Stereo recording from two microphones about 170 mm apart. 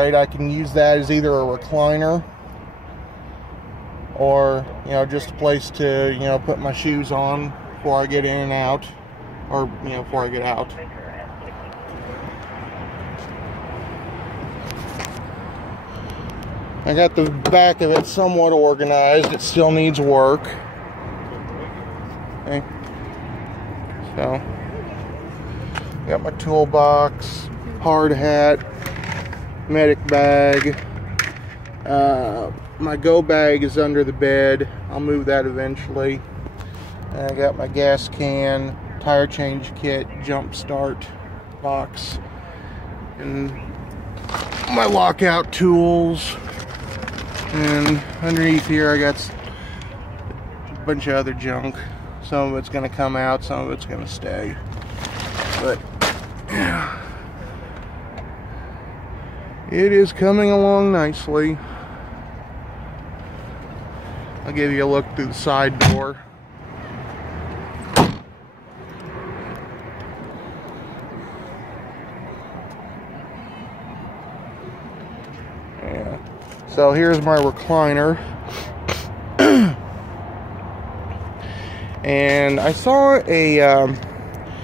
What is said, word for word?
I can use that as either a recliner or, you know, just a place to, you know, put my shoes on before I get in and out, or, you know, before I get out. I got the back of it somewhat organized. It still needs work. Okay. So, got my toolbox, hard hat, medic bag. Uh, my go bag is under the bed. I'll move that eventually. And I got my gas can, tire change kit, jump start box, and my lockout tools. And underneath here I got a bunch of other junk. Some of it's going to come out, some of it's going to stay. But yeah, it is coming along nicely. I'll give you a look through the side door. Yeah. So here's my recliner. And I saw a um,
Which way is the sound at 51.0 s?
5° left (ahead or behind).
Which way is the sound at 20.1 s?
25° left (ahead or behind).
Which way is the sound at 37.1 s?
15° left (ahead or behind).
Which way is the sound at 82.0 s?
Centre (ahead or behind).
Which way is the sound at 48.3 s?
10° left (ahead or behind).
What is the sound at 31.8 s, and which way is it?
Speech, 10° left (ahead or behind).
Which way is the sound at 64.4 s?
5° left (ahead or behind).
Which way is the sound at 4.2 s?
25° right (ahead or behind).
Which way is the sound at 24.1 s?
10° left (ahead or behind).